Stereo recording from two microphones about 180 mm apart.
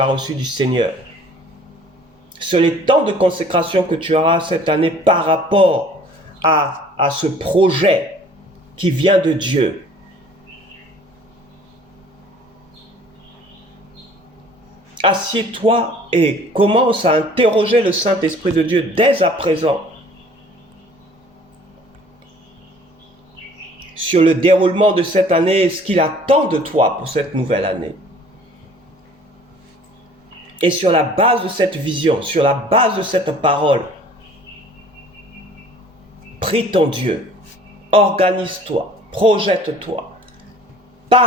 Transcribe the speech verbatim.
reçu du Seigneur. Sur les temps de consécration que tu auras cette année par rapport à, à ce projet qui vient de Dieu. Assieds-toi et commence à interroger le Saint-Esprit de Dieu dès à présent sur le déroulement de cette année et ce qu'il attend de toi pour cette nouvelle année. Et sur la base de cette vision, sur la base de cette parole, prie ton Dieu, organise-toi, projette-toi.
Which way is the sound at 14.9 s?
30° right (ahead or behind).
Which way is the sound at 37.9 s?
30° right (ahead or behind).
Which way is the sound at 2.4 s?
25° right (ahead or behind).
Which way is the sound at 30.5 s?
30° right (ahead or behind).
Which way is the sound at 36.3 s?
30° right (ahead or behind).